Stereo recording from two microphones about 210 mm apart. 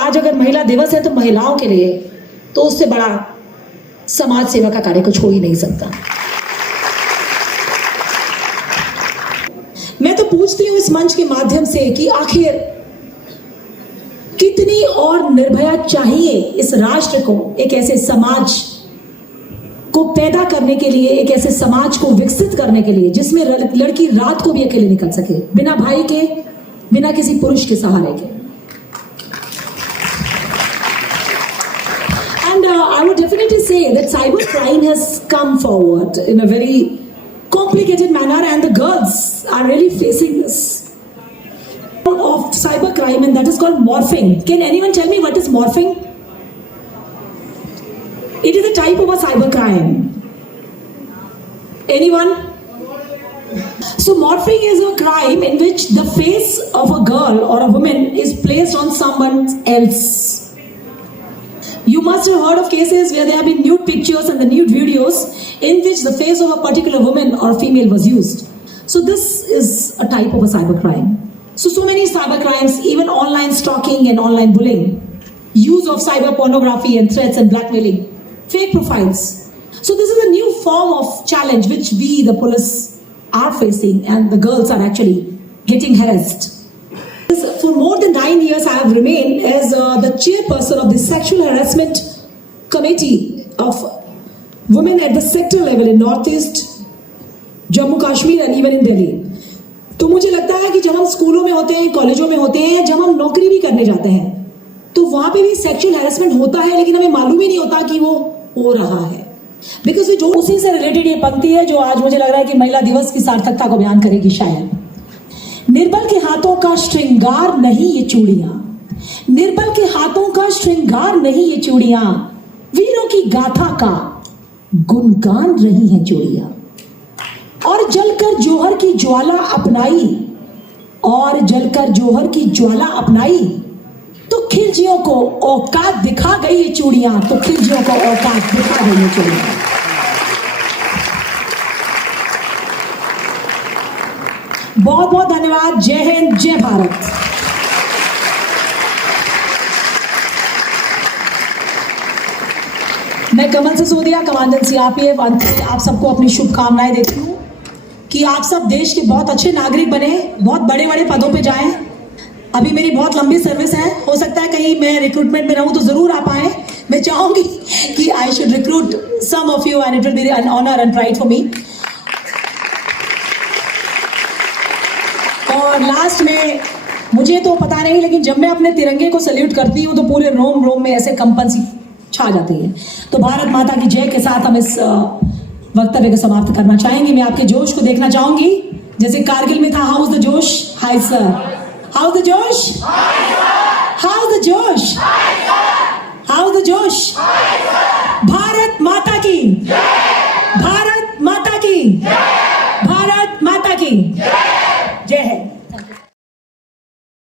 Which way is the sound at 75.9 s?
25° right (ahead or behind).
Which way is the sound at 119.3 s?
25° right (ahead or behind).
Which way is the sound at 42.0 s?
Centre (ahead or behind).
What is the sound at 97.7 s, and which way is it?
A woman's voice, 25° right (ahead or behind).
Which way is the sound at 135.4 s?
25° right (ahead or behind).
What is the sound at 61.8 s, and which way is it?
A woman's voice, 25° right (ahead or behind).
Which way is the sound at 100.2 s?
25° right (ahead or behind).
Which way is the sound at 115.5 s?
25° right (ahead or behind).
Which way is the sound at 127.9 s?
25° right (ahead or behind).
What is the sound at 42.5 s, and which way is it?
A woman's voice, 25° right (ahead or behind).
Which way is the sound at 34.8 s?
25° right (ahead or behind).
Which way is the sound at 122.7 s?
25° right (ahead or behind).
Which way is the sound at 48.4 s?
25° right (ahead or behind).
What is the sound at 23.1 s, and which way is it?
A woman's voice, 25° right (ahead or behind).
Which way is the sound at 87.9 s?
25° right (ahead or behind).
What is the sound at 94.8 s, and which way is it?
A woman's voice, 25° right (ahead or behind).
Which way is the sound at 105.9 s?
25° right (ahead or behind).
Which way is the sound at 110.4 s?
25° right (ahead or behind).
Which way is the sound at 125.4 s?
25° right (ahead or behind).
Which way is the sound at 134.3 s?
25° right (ahead or behind).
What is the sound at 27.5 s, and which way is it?
A woman's voice, 25° right (ahead or behind).